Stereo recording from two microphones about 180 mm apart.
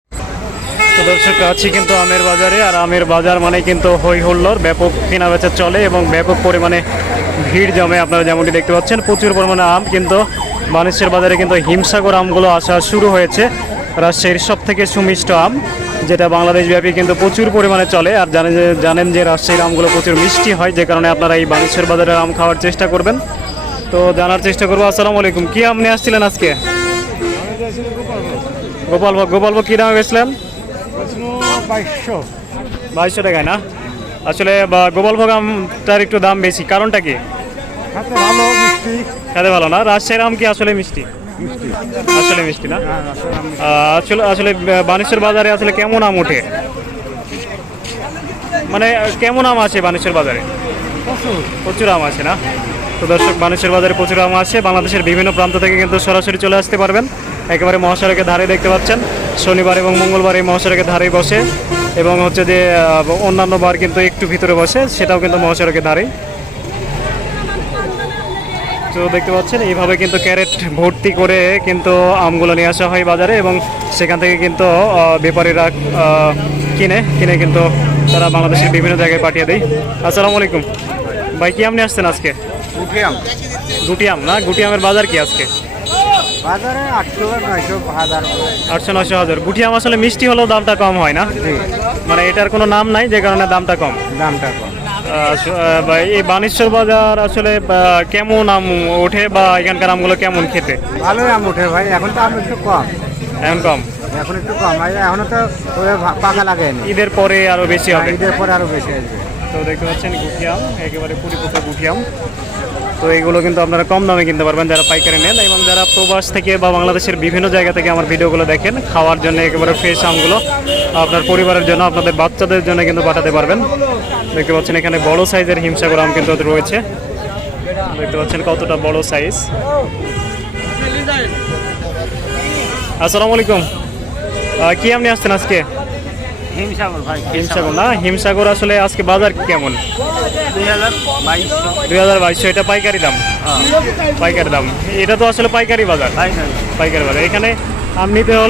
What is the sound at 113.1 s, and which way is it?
Speech, 15° right (ahead or behind).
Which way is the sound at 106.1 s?
20° right (ahead or behind).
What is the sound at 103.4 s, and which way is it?
Speech, centre (ahead or behind).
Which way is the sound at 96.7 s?
15° right (ahead or behind).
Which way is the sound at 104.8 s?
10° right (ahead or behind).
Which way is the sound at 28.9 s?
Centre (ahead or behind).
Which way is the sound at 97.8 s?
5° right (ahead or behind).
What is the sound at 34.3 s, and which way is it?
A man's voice, centre (ahead or behind).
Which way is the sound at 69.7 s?
Centre (ahead or behind).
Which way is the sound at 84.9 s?
Centre (ahead or behind).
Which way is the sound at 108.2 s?
25° right (ahead or behind).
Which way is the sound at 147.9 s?
10° right (ahead or behind).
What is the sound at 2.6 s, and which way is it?
A man's voice, 5° left (ahead or behind).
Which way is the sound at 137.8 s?
Centre (ahead or behind).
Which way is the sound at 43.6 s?
Centre (ahead or behind).